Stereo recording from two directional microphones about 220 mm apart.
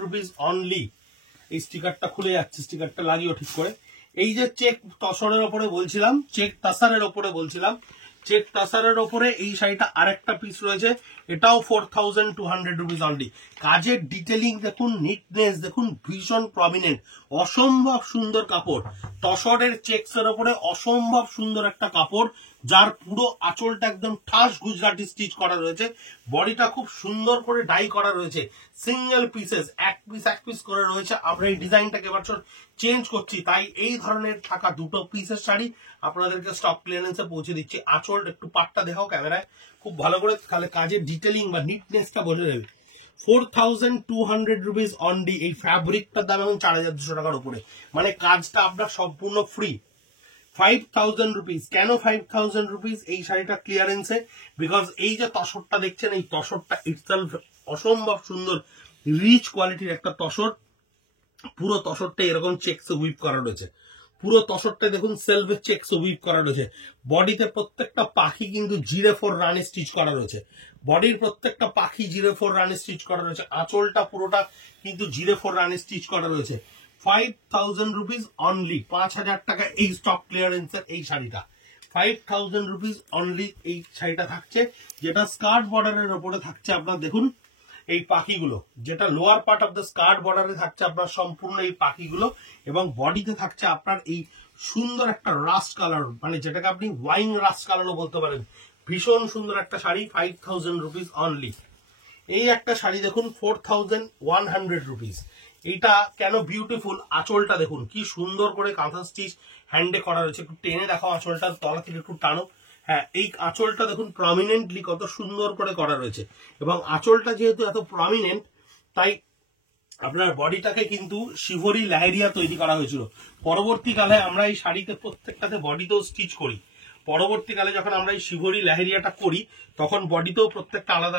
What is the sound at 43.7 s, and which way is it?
Speech, 30° left (ahead or behind).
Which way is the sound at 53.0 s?
10° left (ahead or behind).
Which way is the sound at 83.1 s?
20° left (ahead or behind).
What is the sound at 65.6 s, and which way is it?
Speech, 25° left (ahead or behind).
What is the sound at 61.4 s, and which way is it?
Speech, centre (ahead or behind).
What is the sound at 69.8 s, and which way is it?
Speech, 30° left (ahead or behind).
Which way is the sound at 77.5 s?
25° left (ahead or behind).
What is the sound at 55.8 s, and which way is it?
Speech, 10° left (ahead or behind).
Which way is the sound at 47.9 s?
15° left (ahead or behind).